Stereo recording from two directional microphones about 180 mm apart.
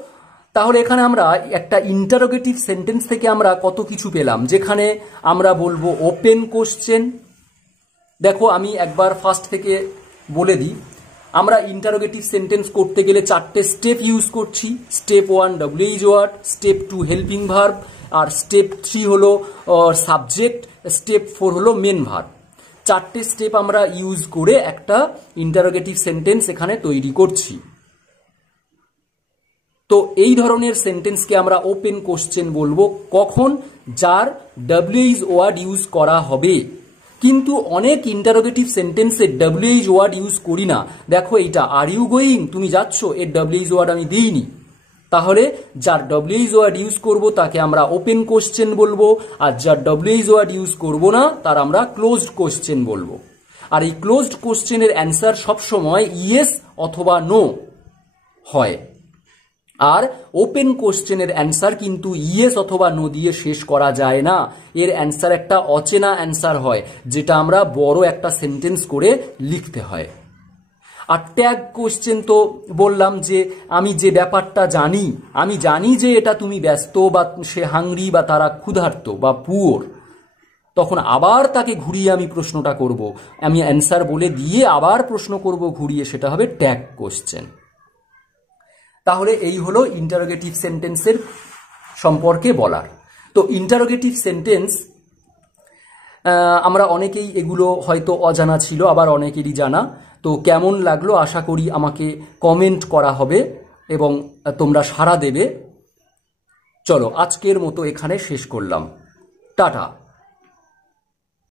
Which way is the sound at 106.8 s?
30° left (ahead or behind).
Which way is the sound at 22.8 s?
25° left (ahead or behind).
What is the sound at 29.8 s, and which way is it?
Speech, 30° left (ahead or behind).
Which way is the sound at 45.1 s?
30° left (ahead or behind).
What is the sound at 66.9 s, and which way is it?
A man's voice, 25° left (ahead or behind).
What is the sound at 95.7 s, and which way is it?
Speech, 25° left (ahead or behind).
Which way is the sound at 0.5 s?
20° left (ahead or behind).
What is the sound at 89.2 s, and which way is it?
Speech, 20° left (ahead or behind).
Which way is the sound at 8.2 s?
25° left (ahead or behind).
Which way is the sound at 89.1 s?
20° left (ahead or behind).